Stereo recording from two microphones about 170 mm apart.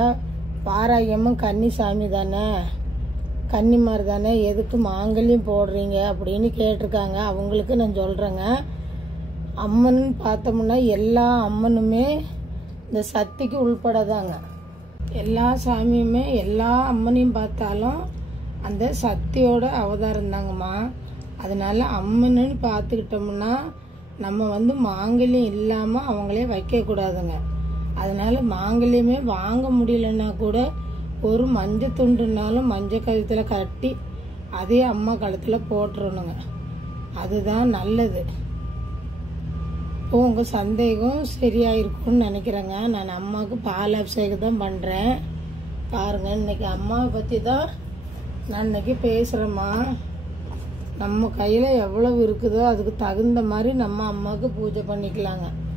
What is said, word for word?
பாராயமும் கன்னி சாமி தானே, கன்னிமார் தானே, எதுக்கு மாங்கல்யம் போடுறீங்க அப்படின்னு கேட்டிருக்காங்க. அவங்களுக்கு நான் சொல்கிறேங்க, அம்மன் பார்த்தோம்னா எல்லா அம்மனுமே இந்த சக்திக்கு உள்படதாங்க. எல்லா சாமியுமே எல்லா அம்மனையும் பார்த்தாலும் அந்த சக்தியோட அவதாரம் தாங்கம்மா. அதனால அம்மன்னு பார்த்துக்கிட்டோம்னா நம்ம வந்து மாங்கல்யம் இல்லாமல் அவங்களே வைக்கக்கூடாதுங்க. அதனால மாங்கல்யமே வாங்க முடியலன்னா கூட ஒரு மஞ்சள் துண்டுனாலும் மஞ்சள் கழுத்தில் கட்டி அதே அம்மா கழுத்தில் போட்டுறணுங்க. அதுதான் நல்லது. உங்கள் சந்தேகம் சரியாயிருக்கும்னு நினைக்கிறேங்க. நான் அம்மாவுக்கு பால் அபிஷேகம் தான் பண்ணுறேன். பாருங்கள், இன்னைக்கு அம்மாவை பற்றி தான் நான் இன்னைக்கு பேசுகிறேம்மா. நம்ம கையில் எவ்வளவு இருக்குதோ அதுக்கு தகுந்த மாதிரி நம்ம அம்மாவுக்கு பூஜை பண்ணிக்கலாங்க.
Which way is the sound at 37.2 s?
40° right (ahead or behind).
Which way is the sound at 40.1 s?
35° right (ahead or behind).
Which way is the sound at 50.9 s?
40° right (ahead or behind).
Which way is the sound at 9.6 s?
25° right (ahead or behind).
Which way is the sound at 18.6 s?
40° right (ahead or behind).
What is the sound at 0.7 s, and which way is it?
A woman's voice, 35° right (ahead or behind).